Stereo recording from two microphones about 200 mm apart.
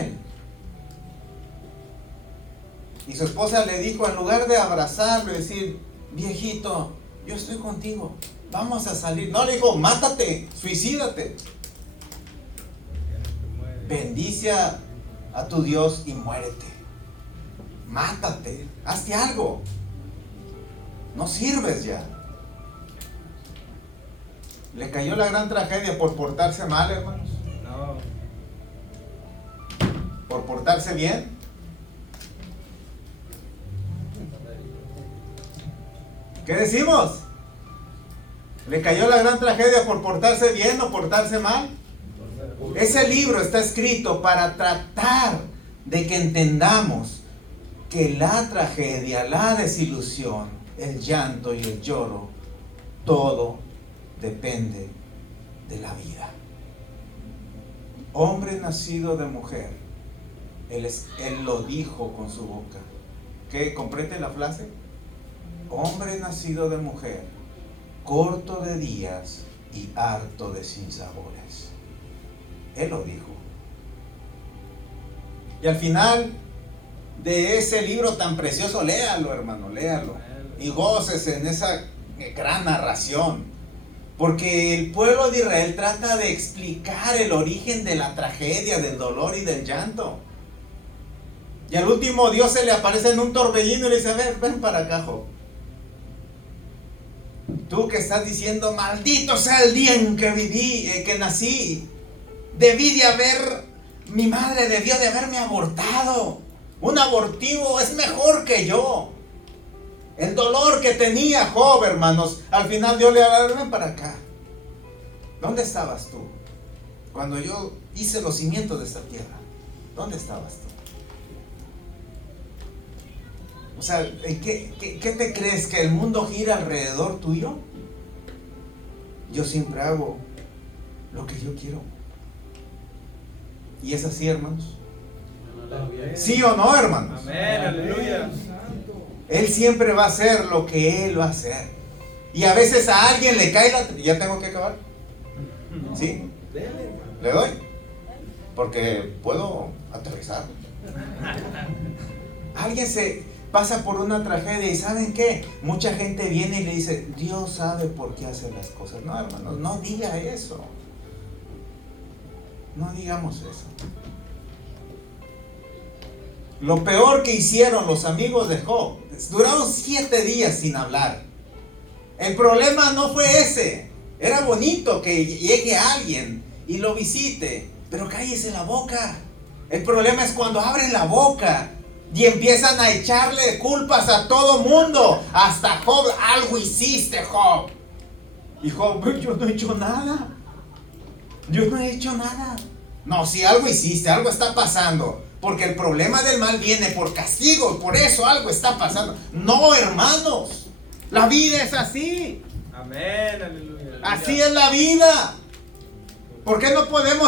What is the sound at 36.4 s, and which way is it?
A man's voice, 25° right (ahead or behind).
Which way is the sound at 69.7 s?
25° right (ahead or behind).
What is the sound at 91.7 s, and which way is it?
A man's voice, 25° right (ahead or behind).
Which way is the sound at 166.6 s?
25° right (ahead or behind).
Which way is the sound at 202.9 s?
5° right (ahead or behind).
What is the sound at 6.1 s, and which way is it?
A man's voice, 25° right (ahead or behind).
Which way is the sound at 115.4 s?
25° right (ahead or behind).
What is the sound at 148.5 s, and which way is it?
A man's voice, 25° right (ahead or behind).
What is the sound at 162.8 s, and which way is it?
A man's voice, 25° right (ahead or behind).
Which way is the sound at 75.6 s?
25° right (ahead or behind).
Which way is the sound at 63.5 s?
25° right (ahead or behind).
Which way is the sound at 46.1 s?
25° right (ahead or behind).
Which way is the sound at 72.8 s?
25° right (ahead or behind).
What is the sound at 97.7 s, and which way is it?
A man's voice, 25° right (ahead or behind).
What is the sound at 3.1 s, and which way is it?
A man's voice, 25° right (ahead or behind).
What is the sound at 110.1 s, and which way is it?
A man's voice, 25° right (ahead or behind).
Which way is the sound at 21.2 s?
25° right (ahead or behind).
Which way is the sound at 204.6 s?
25° right (ahead or behind).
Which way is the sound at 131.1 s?
25° right (ahead or behind).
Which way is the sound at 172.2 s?
25° right (ahead or behind).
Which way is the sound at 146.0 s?
25° right (ahead or behind).